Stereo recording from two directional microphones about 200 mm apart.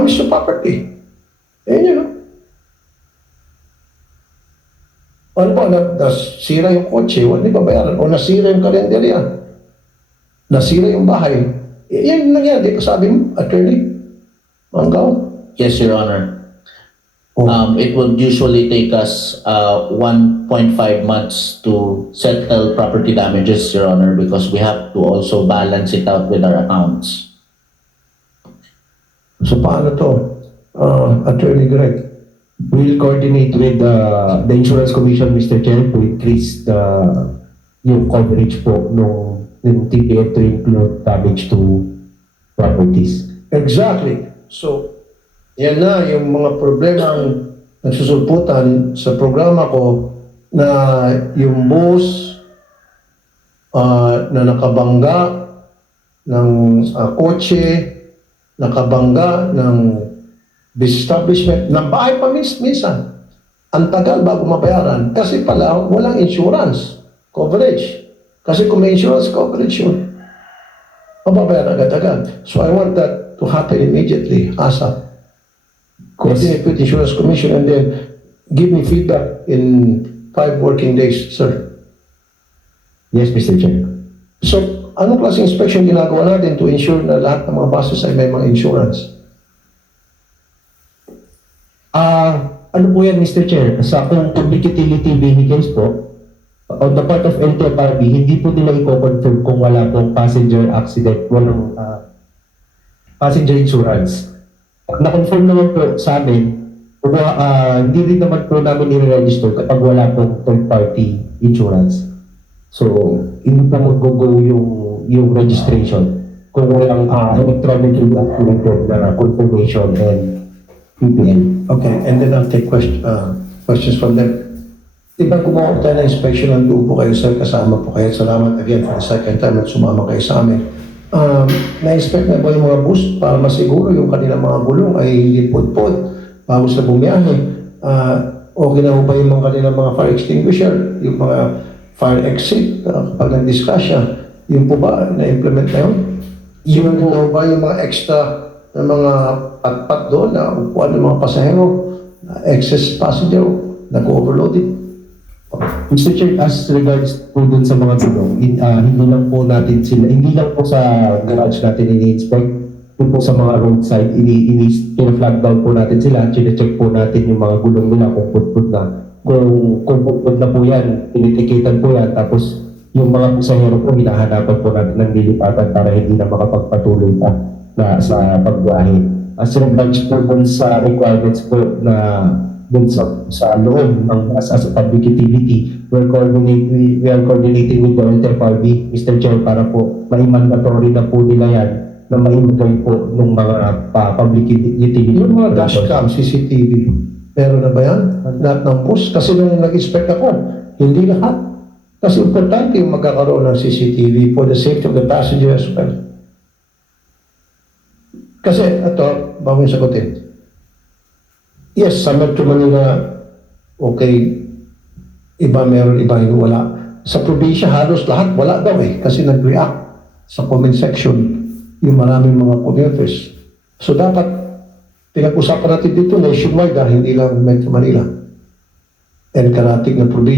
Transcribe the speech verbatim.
Piece of property. Ayan yun, no? Ano ba, nasira yung kotse, hindi ba bayaran? O nasira yung kalendarya, nasira yung bahay. E, yan lang yan, di ba sabi mo, attorney? Manggaw? Yes, Your Honor. Oh. Um, it would usually take us uh, one point five months to settle property damages, Your Honor, because we have to also balance it out with our accounts. So paano to, uh, Attorney Greg? We will coordinate with uh, the Insurance Commission, Mister Chair, to increase the yung coverage po nung yung T P F to include damage to properties. Exactly. So, yan na yung mga problemang nagsusulputan sa programa ko na yung bus uh, na nakabangga ng uh, kotse, nakabangga ng establishment ng bahay pa minsan. Ang tagal bago mabayaran kasi pala walang insurance coverage. Kasi kung may insurance coverage yun, mababayaran agad-agad. So I want that to happen immediately, ASAP. Coordinate with Insurance Commission and then give me feedback in five working days, sir. Yes, Mister Chair. So, anong klaseng inspection ginagawa natin to ensure na lahat ng mga buses ay may mga insurance? Uh, ano po yan, Mister Chair? Sa kung public utility vehicles po, on the part of N T F R B, hindi po nila i-confirm kung wala pong passenger accident, walang uh, passenger insurance. Na-confirm naman po sa amin, uh, hindi rin naman po namin i-register kapag wala pong third-party insurance. So, hindi po mag-go yung, yung registration kung walang uh, electronically documented na confirmation and P P L. Okay, and then I'll take question, uh, questions from them. Diba gumawa tayo ng inspection ng loob po kayo, sir, kasama po kayo. Salamat again for the second time at sumama kayo sa amin. Um, na-inspect na ba yung mga bus para masiguro yung kanilang mga gulong ay lipod-pod bago sa bumiyahe? Uh, okay na ba yung mga kanilang mga fire extinguisher, yung mga fire exit uh, kapag nag-discussion? Yung po ba na-implement na yun? Yung po ba yung mga extra na mga pat-pat doon na upuan ng mga pasahero, na excess passenger, nag-overloaded? Mister Chair, as regards po dun sa mga gulong, uh, hindi lang po natin sila, hindi lang po sa garage natin ini-inspect, po sa mga roadside, ini-flag down po natin sila, chine-check po natin yung mga gulong nila kung put-put na. Kung, kung put-put na po yan, tinitikitan po yan, tapos yung mga pasahero po, hinahanapan po natin ng lilipatan para hindi na makapagpatuloy pa na sa pagbiyahe. As regards po dun sa requirements po na dun sa, sa loob ng as, as a public utility, we're coordinate, we, we are coordinating with the N T F R B, Mister Chair, para po ma-mandatory na po nila yan na ma-invoy po ng mga uh, public utility. Yung mga dashcam, C C T V, meron na ba yan? Lahat ng bus? Kasi nung nag-inspect ako, hindi lahat. Kasi importante yung magkakaroon ng C C T V for the safety of the passenger as well. Kasi, ito, bago yung sagutin. Yes, sa Metro Manila, okay, iba meron, iba yung wala. Sa probinsya, halos lahat wala daw eh, kasi nag-react sa comment section yung maraming mga commuters. So dapat, pinag-usapan natin dito nationwide dahil hindi lang Metro Manila. And karating na probinsya.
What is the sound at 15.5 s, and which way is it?
Speech, 20° right (ahead or behind).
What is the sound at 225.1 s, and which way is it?
A man's voice, 20° right (ahead or behind).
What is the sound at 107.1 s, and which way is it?
Speech, 20° right (ahead or behind).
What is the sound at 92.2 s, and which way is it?
Speech, 20° right (ahead or behind).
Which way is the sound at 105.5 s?
20° right (ahead or behind).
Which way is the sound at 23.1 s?
20° right (ahead or behind).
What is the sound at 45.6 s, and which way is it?
A man's voice, 20° right (ahead or behind).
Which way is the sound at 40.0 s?
20° right (ahead or behind).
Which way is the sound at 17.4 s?
20° right (ahead or behind).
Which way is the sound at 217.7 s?
20° right (ahead or behind).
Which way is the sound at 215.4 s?
20° right (ahead or behind).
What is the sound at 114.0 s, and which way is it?
Speech, centre (ahead or behind).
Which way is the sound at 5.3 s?
20° right (ahead or behind).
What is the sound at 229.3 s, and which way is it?
A man's voice, 20° right (ahead or behind).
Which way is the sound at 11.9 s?
20° right (ahead or behind).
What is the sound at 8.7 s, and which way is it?
Speech, 20° right (ahead or behind).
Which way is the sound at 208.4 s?
20° right (ahead or behind).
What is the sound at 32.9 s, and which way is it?
A man's voice, 20° right (ahead or behind).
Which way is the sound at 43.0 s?
20° right (ahead or behind).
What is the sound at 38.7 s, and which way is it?
A man's voice, 20° right (ahead or behind).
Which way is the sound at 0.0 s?
20° right (ahead or behind).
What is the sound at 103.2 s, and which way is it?
Speech, 20° right (ahead or behind).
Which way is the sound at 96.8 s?
20° right (ahead or behind).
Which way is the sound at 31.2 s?
20° right (ahead or behind).